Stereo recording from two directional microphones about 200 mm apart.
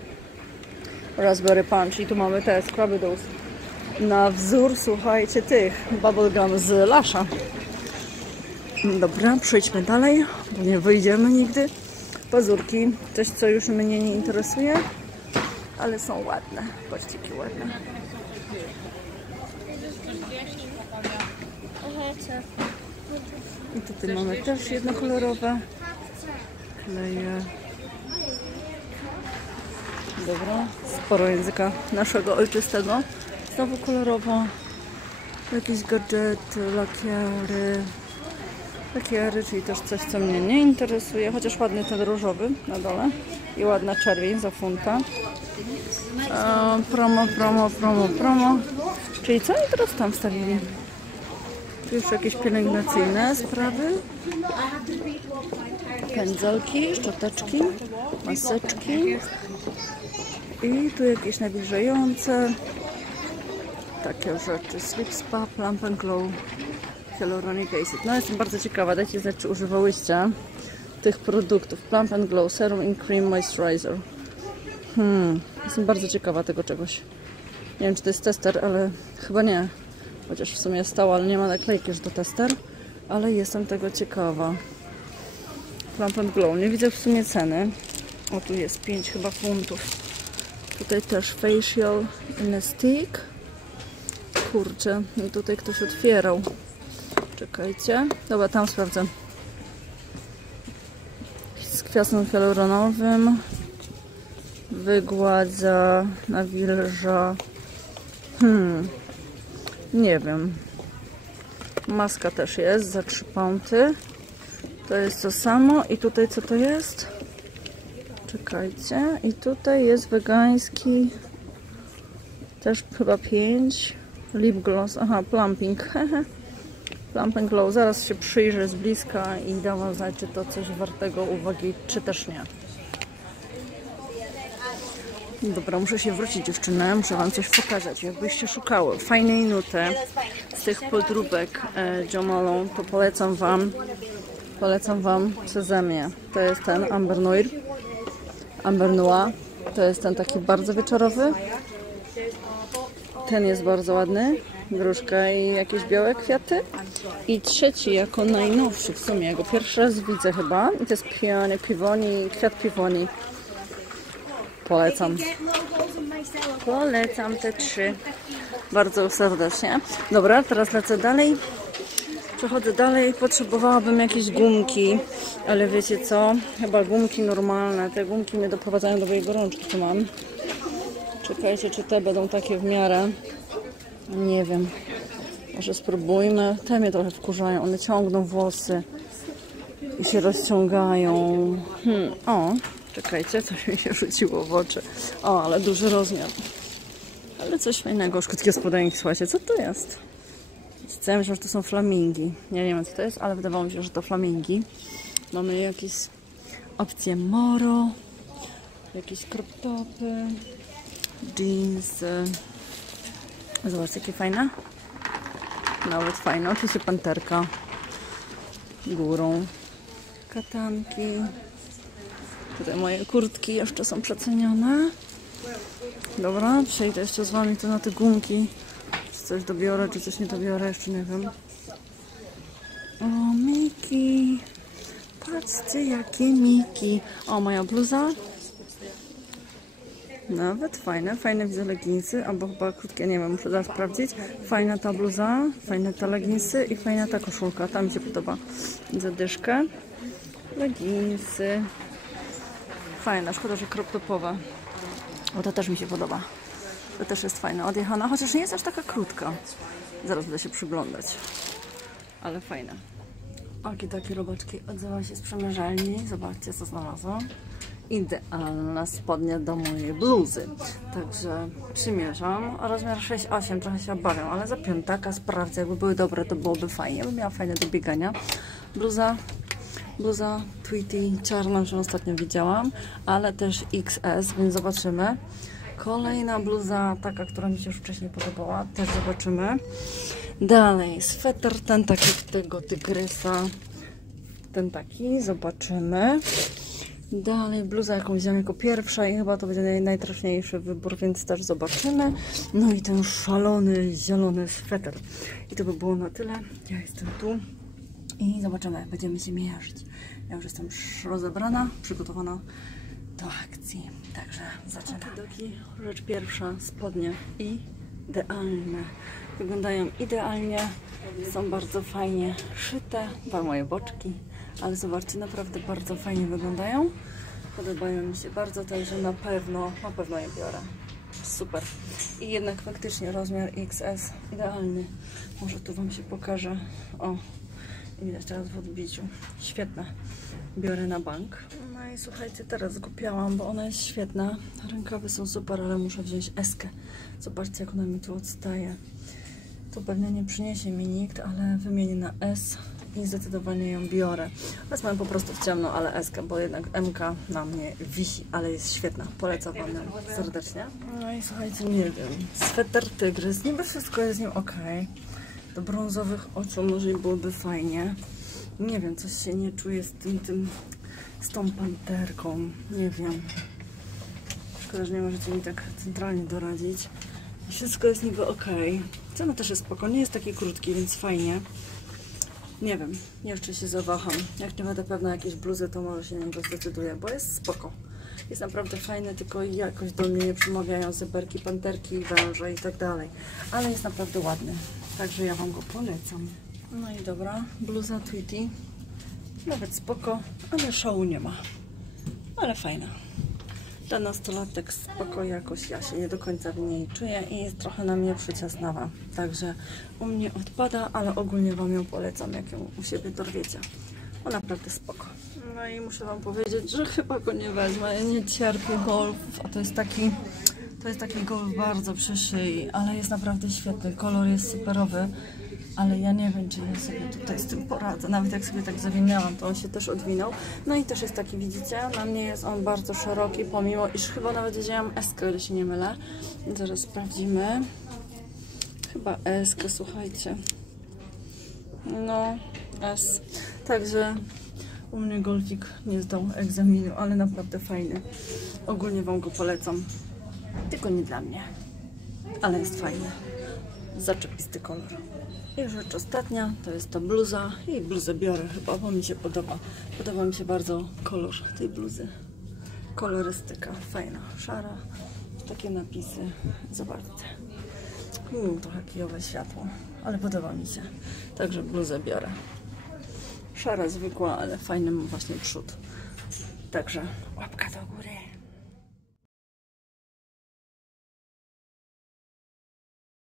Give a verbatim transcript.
Raspberry Punch i tu mamy te Scrubbadoos na wzór, słuchajcie, tych bubblegum z Lasha. Dobra, przejdźmy dalej, bo nie wyjdziemy nigdy. Pazurki, coś co już mnie nie interesuje, ale są ładne. Patrzcie, jakie ładne. I tutaj mamy też jednokolorowe kleje. Dobra, sporo języka naszego ojczystego. Znowu kolorowo. Jakieś gadżety, lakiery. Lakiery, czyli też coś, co mnie nie interesuje. Chociaż ładny ten różowy na dole. I ładna czerwień za funta. E, promo, promo, promo, promo. Czyli co oni teraz tam wstawili? Tu już jakieś pielęgnacyjne sprawy. Pędzelki, szczoteczki, maseczki. I tu jakieś nawilżające. Takie rzeczy. Sleep Spa, Plump and Glow, Hyaluronic Acid. No jestem bardzo ciekawa. Dajcie znać, czy używałyście tych produktów. Plump and Glow, Serum and Cream Moisturizer. Hmm. Jestem bardzo ciekawa tego czegoś. Nie wiem, czy to jest tester, ale chyba nie. Chociaż w sumie stało, ale nie ma naklejki, że to tester. Ale jestem tego ciekawa. Plump and Glow. Nie widzę w sumie ceny. O, tu jest pięć chyba funtów. Tutaj też facial in a stick. Kurczę, i tutaj ktoś otwierał. Czekajcie. Dobra, tam sprawdzę. Z kwiasem hialuronowym. Wygładza, nawilża. Hmm. Nie wiem. Maska też jest za trzy poundy. To jest to samo. I tutaj co to jest? Czekajcie. I tutaj jest wegański. Też chyba pięć. Lip gloss. Aha, plumping. Plump and Glow. Zaraz się przyjrzę z bliska i dam wam znać, czy to coś wartego uwagi, czy też nie. Dobra, muszę się wrócić, dziewczyny. Muszę wam coś pokazać. Jakbyście szukały fajnej nuty z tych podróbek e, Jo Malone, to polecam wam polecam wam przeze mnie. To jest ten Amber Noir. Amber Noir. To jest ten taki bardzo wieczorowy. Ten jest bardzo ładny. Gruszka i jakieś białe kwiaty. I trzeci jako najnowszy w sumie. Ja go pierwszy raz widzę chyba. I to jest Peony Pivoni, kwiat Pivoni. Polecam. Polecam te trzy. Bardzo serdecznie. Dobra, teraz lecę dalej. Przechodzę dalej. Potrzebowałabym jakieś gumki. Ale wiecie co? Chyba gumki normalne. Te gumki mnie doprowadzają do mojej gorączki, tu mam. Czekajcie, czy te będą takie w miarę. Nie wiem. Może spróbujmy. Te mnie trochę wkurzają. One ciągną włosy i się rozciągają. Hmm. O, czekajcie, coś mi się rzuciło w oczy. O, ale duży rozmiar. Ale coś fajnego. Szkódkie spodenki, słuchajcie, co to jest? Ja myślę, że to są flamingi. Ja nie wiem, co to jest, ale wydawało mi się, że to flamingi. Mamy jakieś opcje moro, jakieś crop topy, jeansy. Zobaczcie, jakie fajne. Nawet fajne. Oczywiście panterka górą. Katanki. Tutaj moje kurtki jeszcze są przecenione. Dobra, przejdę jeszcze z wami tu na te gumki. Czy coś dobiorę, czy coś nie dobiorę, jeszcze nie wiem. O, Miki. Patrzcie, jakie Miki. O, moja bluza. Nawet fajne, fajne widzę leginsy, albo chyba krótkie, nie wiem, muszę zaraz sprawdzić. Fajna ta bluza, fajne te leginsy i fajna ta koszulka, ta mi się podoba. Za dyszkę. Leginsy. Fajna, szkoda, że crop-topowa. Bo to też mi się podoba. To też jest fajna, odjechana, chociaż nie jest aż taka krótka. Zaraz będę się przyglądać. Ale fajna. Okie takie robaczki odzęła się z przymierzalni. Zobaczcie, co znalazłam. Idealna spodnia do mojej bluzy. Także przymierzam. Rozmiar sześć osiem, trochę się obawiam, ale za piątaka sprawdzę. Jakby były dobre, to byłoby fajnie. Bym miała fajne do biegania. Bluza, bluza Tweety czarna, już ostatnio widziałam, ale też X S, więc zobaczymy. Kolejna bluza, taka, która mi się już wcześniej podobała, też zobaczymy. Dalej, sweter ten taki tego tygrysa, ten taki, zobaczymy. Dalej, bluza, jaką wziąłem jako pierwsza i chyba to będzie najtrafniejszy wybór, więc też zobaczymy. No i ten szalony, zielony sweter. I to by było na tyle. Ja jestem tu i zobaczymy, będziemy się mierzyć. Ja już jestem rozebrana, przygotowana do akcji. Także zaczynamy. Rzecz pierwsza, spodnie idealne. Wyglądają idealnie, są bardzo fajnie szyte, chyba moje boczki, ale zobaczcie, naprawdę bardzo fajnie wyglądają. Podobają mi się bardzo, także na pewno, na pewno je biorę. Super. I jednak faktycznie rozmiar X S idealny. Może tu Wam się pokaże. O, widać teraz w odbiciu. Świetne. Biorę na bank. No i słuchajcie, teraz zgupiałam, bo ona jest świetna. Rękawy są super, ale muszę wziąć eskę. Zobaczcie, jak ona mi tu odstaje. Tu pewnie nie przyniesie mi nikt, ale wymienię na S i zdecydowanie ją biorę. Teraz mam po prostu w ciemno, ale eskę, bo jednak M K na mnie wisi, ale jest świetna. Polecam Wam ją serdecznie. No i słuchajcie, nie wiem. Sweter tygrys, niby wszystko jest z nim ok. Do brązowych oczu może byłoby fajnie. Nie wiem, coś się nie czuję z tym, tym, z tą panterką. Nie wiem. Szkoda, że nie możecie mi tak centralnie doradzić. Wszystko jest niby ok. Cena też jest spoko. Nie jest taki krótki, więc fajnie. Nie wiem. Jeszcze się zawaham. Jak nie będę pewna jakiejś bluzy, to może się na niego zdecyduję, bo jest spoko. Jest naprawdę fajny, tylko jakoś do mnie nie przemawiają zeberki, panterki, węże i tak dalej. Ale jest naprawdę ładny. Także ja Wam go polecam. No i dobra, bluza Tweety, nawet spoko, ale szału nie ma, ale fajna. Dla nastolatek spoko, jakoś ja się nie do końca w niej czuję i jest trochę na mnie przyciasnawa. Także u mnie odpada, ale ogólnie Wam ją polecam, jak ją u siebie dorwiecie. Bo naprawdę spoko. No i muszę Wam powiedzieć, że chyba go nie wezmę, ja nie cierpię golf, a to jest taki... To jest taki golf bardzo przy szyi, ale jest naprawdę świetny, kolor jest superowy. Ale ja nie wiem, czy ja sobie tutaj z tym poradzę. Nawet jak sobie tak zawinęłam, to on się też odwinął. No i też jest taki, widzicie, na mnie jest on bardzo szeroki, pomimo iż chyba nawet wzięłam eskę, o ile się nie mylę. Zaraz sprawdzimy. Chyba eskę, słuchajcie. No, S. Także u mnie golfik nie zdał egzaminu, ale naprawdę fajny. Ogólnie Wam go polecam. Tylko nie dla mnie. Ale jest fajny. Zaczepisty kolor. I rzecz ostatnia, to jest ta bluza. I bluzę biorę chyba, bo mi się podoba. Podoba mi się bardzo kolor tej bluzy. Kolorystyka fajna, szara. Takie napisy. Zobaczcie. Hmm, trochę kijowe światło, ale podoba mi się. Także bluzę biorę. Szara, zwykła, ale fajny właśnie przód. Także łapka do góry.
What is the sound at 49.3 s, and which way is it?
Speech, centre (ahead or behind).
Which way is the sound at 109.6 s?
20° right (ahead or behind).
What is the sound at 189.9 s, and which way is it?
Speech, 15° right (ahead or behind).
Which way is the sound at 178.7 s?
30° right (ahead or behind).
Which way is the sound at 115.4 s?
10° right (ahead or behind).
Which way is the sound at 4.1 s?
10° left (ahead or behind).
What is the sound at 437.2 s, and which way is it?
Speech, 20° left (ahead or behind).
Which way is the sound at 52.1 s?
10° left (ahead or behind).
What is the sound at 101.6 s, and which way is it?
Speech, 20° right (ahead or behind).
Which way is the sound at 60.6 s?
10° left (ahead or behind).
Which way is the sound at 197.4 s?
25° left (ahead or behind).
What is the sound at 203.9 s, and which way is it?
Speech, 10° left (ahead or behind).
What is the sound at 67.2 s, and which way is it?
Speech, 15° left (ahead or behind).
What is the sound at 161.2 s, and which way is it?
Speech, 20° right (ahead or behind).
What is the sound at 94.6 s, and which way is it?
Speech, 20° right (ahead or behind).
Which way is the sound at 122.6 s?
20° right (ahead or behind).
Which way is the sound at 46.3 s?
20° left (ahead or behind).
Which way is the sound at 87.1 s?
10° left (ahead or behind).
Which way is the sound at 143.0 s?
15° right (ahead or behind).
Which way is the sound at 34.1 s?
25° left (ahead or behind).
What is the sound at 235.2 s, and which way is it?
Speech, 10° left (ahead or behind).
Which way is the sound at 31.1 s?
15° left (ahead or behind).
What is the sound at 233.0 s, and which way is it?
Speech, 15° left (ahead or behind).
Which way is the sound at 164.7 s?
20° right (ahead or behind).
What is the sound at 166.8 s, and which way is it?
Speech, centre (ahead or behind).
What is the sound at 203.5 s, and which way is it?
Speech, 25° left (ahead or behind).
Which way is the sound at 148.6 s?
15° right (ahead or behind).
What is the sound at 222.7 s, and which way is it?
Speech, 30° left (ahead or behind).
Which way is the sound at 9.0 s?
20° left (ahead or behind).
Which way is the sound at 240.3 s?
15° left (ahead or behind).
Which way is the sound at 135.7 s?
15° left (ahead or behind).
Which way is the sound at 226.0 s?
10° left (ahead or behind).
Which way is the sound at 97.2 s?
25° right (ahead or behind).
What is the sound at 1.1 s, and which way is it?
Speech, 20° right (ahead or behind).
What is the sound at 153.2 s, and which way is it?
Speech, 20° right (ahead or behind).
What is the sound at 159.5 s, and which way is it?
Speech, 25° right (ahead or behind).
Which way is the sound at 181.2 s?
35° right (ahead or behind).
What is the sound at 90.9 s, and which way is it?
Speech, 20° right (ahead or behind).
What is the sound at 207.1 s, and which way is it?
Speech, 25° left (ahead or behind).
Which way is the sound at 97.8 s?
25° right (ahead or behind).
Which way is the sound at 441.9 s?
25° left (ahead or behind).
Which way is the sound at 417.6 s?
30° left (ahead or behind).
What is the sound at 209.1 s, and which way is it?
Speech, 25° left (ahead or behind).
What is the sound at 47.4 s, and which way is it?
Speech, 15° left (ahead or behind).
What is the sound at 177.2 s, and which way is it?
Speech, 5° left (ahead or behind).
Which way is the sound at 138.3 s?
20° left (ahead or behind).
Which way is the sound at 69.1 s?
15° right (ahead or behind).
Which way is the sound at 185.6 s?
25° right (ahead or behind).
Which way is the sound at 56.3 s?
25° left (ahead or behind).